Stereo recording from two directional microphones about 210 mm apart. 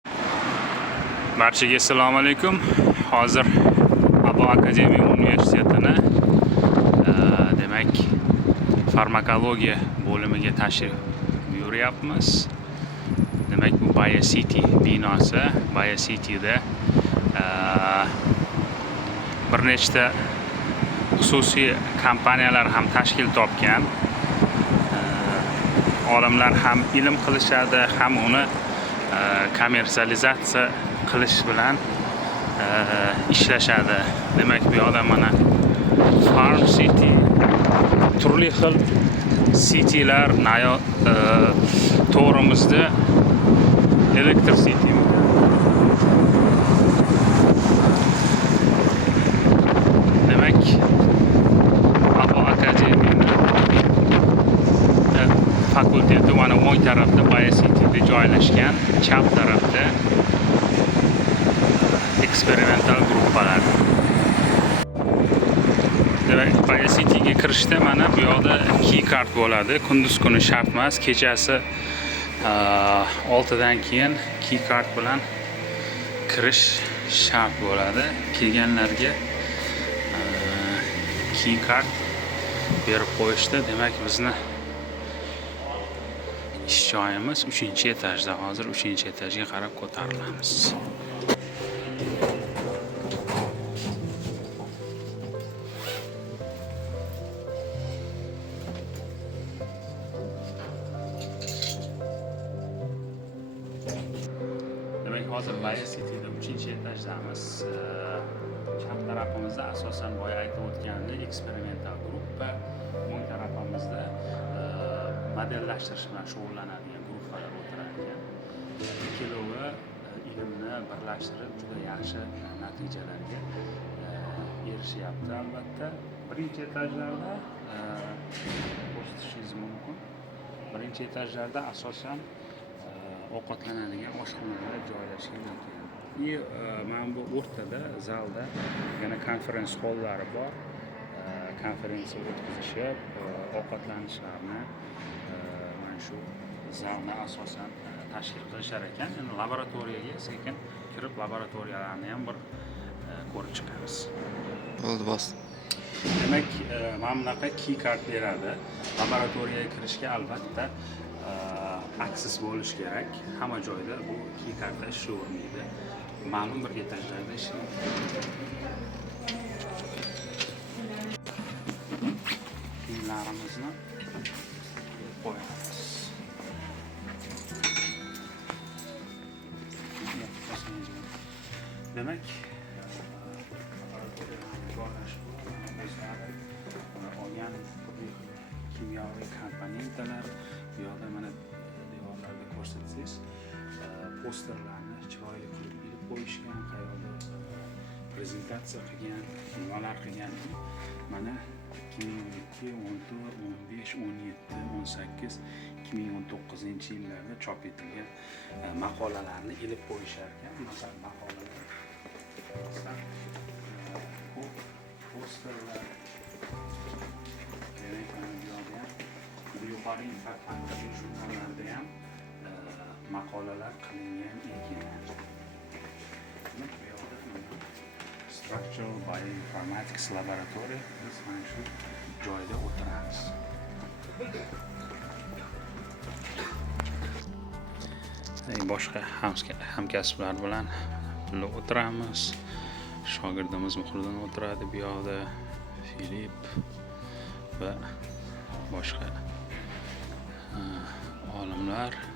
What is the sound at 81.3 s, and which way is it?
Speech, 10° left (ahead or behind).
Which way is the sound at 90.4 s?
10° left (ahead or behind).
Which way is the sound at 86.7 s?
15° left (ahead or behind).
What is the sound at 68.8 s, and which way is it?
Speech, centre (ahead or behind).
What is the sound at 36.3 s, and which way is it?
Speech, 5° right (ahead or behind).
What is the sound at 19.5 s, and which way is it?
Speech, centre (ahead or behind).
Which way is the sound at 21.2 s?
5° left (ahead or behind).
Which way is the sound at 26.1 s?
10° left (ahead or behind).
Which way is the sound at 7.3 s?
Centre (ahead or behind).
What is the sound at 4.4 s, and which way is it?
Speech, centre (ahead or behind).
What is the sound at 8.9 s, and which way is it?
Speech, centre (ahead or behind).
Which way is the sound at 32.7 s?
5° left (ahead or behind).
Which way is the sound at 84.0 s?
10° left (ahead or behind).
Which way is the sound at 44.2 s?
10° left (ahead or behind).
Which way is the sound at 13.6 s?
Centre (ahead or behind).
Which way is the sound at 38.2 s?
25° left (ahead or behind).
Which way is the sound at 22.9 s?
5° left (ahead or behind).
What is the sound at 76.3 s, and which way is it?
Speech, 15° left (ahead or behind).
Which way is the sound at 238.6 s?
5° right (ahead or behind).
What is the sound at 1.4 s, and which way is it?
Speech, centre (ahead or behind).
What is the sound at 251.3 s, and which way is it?
Speech, centre (ahead or behind).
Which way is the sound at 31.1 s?
15° left (ahead or behind).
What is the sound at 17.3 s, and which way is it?
Speech, centre (ahead or behind).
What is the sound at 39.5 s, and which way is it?
Speech, 10° left (ahead or behind).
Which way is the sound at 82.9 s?
15° left (ahead or behind).